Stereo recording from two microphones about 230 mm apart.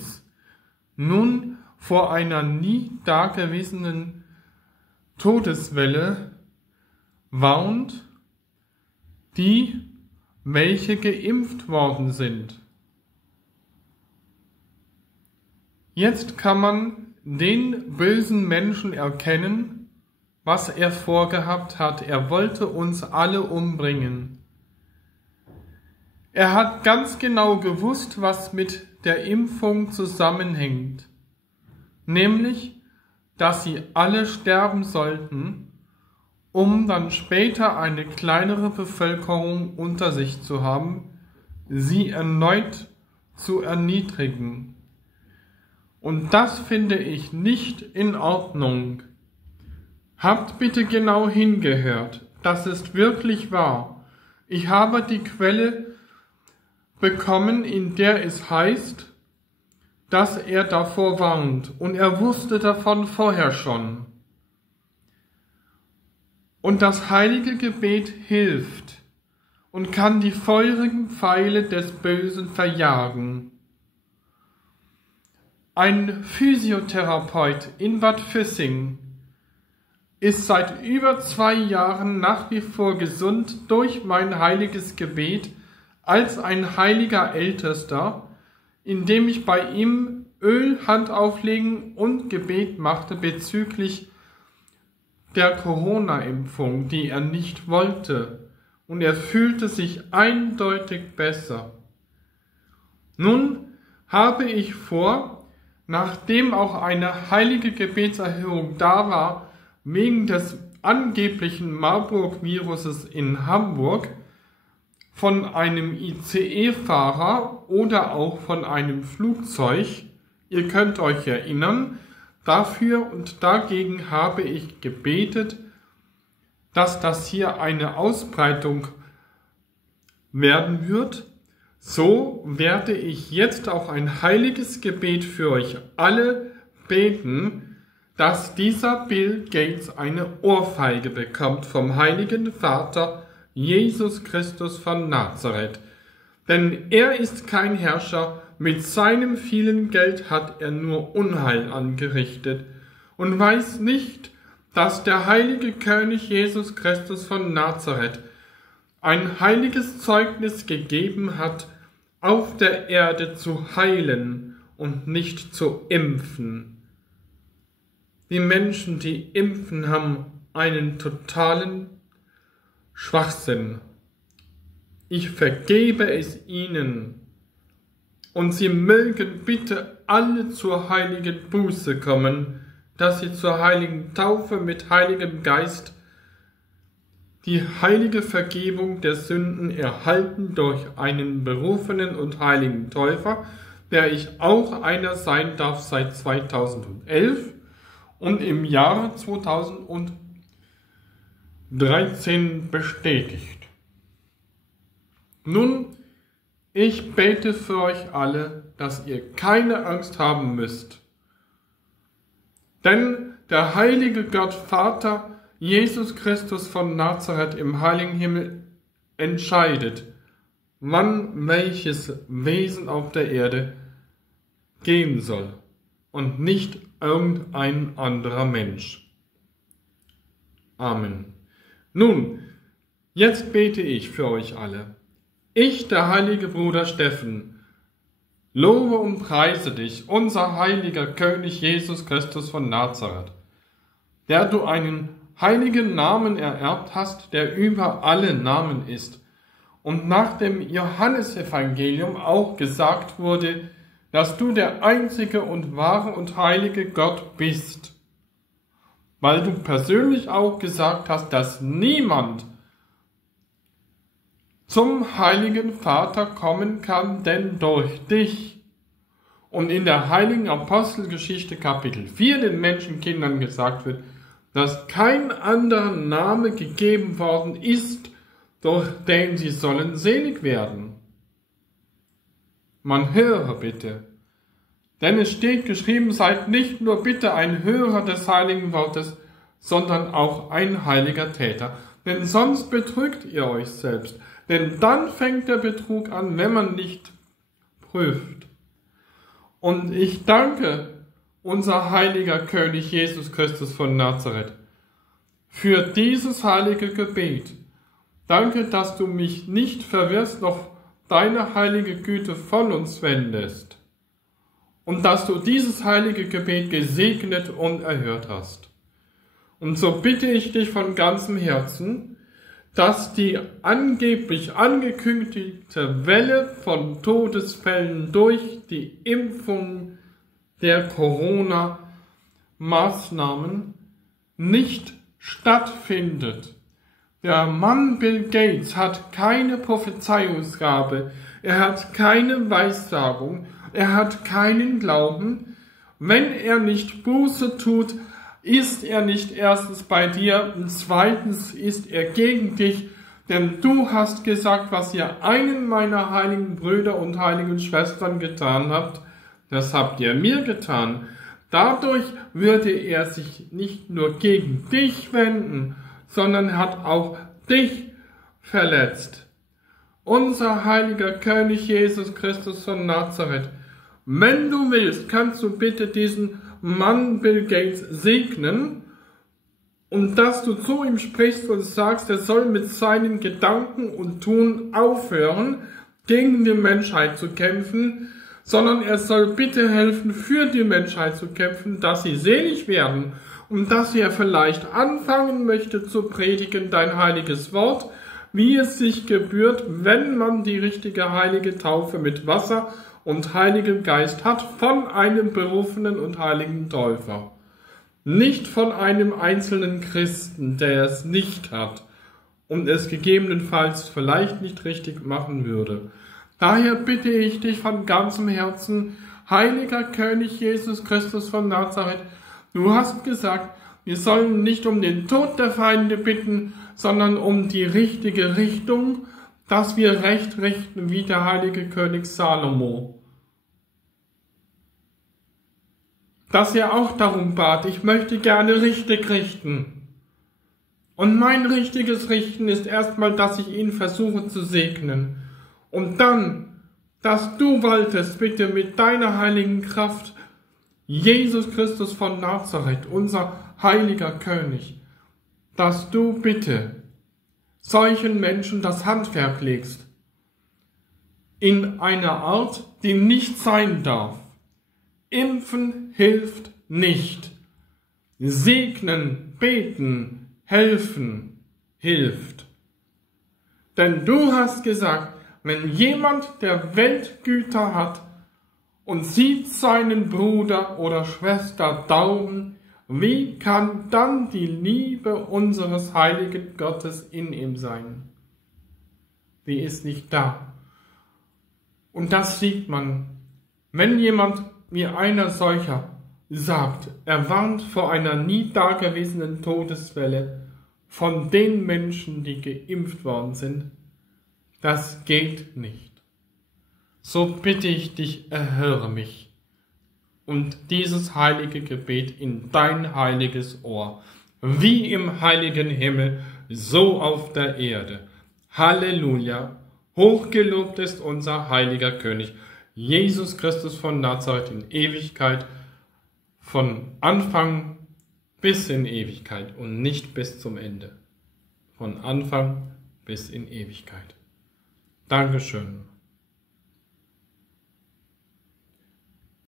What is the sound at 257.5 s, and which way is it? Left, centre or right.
Speech, centre.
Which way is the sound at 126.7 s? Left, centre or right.
Centre.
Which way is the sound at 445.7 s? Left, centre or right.
Centre.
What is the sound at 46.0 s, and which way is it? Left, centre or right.
Speech, centre.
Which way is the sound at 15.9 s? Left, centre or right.
Centre.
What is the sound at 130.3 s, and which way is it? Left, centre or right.
Speech, centre.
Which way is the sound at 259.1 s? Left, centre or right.
Centre.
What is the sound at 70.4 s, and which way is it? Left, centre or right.
Speech, centre.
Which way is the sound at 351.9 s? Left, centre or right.
Centre.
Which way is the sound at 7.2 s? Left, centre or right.
Centre.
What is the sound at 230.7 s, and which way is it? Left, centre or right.
Speech, centre.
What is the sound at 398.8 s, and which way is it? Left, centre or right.
Speech, centre.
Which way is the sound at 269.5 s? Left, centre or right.
Centre.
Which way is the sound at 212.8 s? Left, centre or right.
Centre.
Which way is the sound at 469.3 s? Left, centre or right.
Centre.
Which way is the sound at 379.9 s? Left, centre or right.
Centre.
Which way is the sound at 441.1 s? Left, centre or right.
Centre.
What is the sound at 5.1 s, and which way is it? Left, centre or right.
Speech, centre.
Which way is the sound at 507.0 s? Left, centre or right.
Centre.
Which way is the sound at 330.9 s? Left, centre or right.
Centre.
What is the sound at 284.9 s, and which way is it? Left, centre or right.
Speech, centre.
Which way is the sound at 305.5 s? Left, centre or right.
Centre.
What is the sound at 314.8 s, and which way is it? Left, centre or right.
Speech, centre.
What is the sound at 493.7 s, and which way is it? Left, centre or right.
Speech, centre.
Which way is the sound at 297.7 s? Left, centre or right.
Centre.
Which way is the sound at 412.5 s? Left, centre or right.
Centre.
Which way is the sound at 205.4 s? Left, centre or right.
Centre.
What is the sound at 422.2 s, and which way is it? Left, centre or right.
Speech, centre.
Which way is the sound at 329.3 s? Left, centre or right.
Centre.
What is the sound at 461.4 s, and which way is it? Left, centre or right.
Speech, centre.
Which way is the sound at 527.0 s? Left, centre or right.
Centre.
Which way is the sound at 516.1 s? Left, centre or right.
Centre.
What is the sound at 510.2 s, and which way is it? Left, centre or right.
A man's voice, centre.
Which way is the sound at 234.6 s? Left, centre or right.
Centre.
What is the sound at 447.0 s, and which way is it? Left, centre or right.
Speech, centre.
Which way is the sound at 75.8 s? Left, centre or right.
Centre.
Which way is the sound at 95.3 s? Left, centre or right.
Centre.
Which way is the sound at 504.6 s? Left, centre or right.
Centre.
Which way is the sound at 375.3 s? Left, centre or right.
Centre.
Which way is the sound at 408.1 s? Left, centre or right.
Centre.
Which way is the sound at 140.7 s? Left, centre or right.
Centre.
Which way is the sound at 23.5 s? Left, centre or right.
Centre.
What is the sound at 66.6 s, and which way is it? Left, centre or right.
A man's voice, centre.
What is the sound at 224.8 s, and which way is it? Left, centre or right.
Speech, centre.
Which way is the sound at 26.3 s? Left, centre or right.
Centre.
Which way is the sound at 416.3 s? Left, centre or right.
Centre.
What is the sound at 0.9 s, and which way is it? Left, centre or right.
A man's voice, centre.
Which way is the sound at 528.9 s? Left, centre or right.
Centre.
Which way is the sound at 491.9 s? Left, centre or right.
Centre.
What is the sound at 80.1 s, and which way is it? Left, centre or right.
Speech, centre.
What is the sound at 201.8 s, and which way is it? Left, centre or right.
Speech, centre.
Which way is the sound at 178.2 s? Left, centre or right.
Centre.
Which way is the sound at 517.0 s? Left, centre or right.
Centre.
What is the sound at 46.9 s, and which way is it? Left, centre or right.
Speech, centre.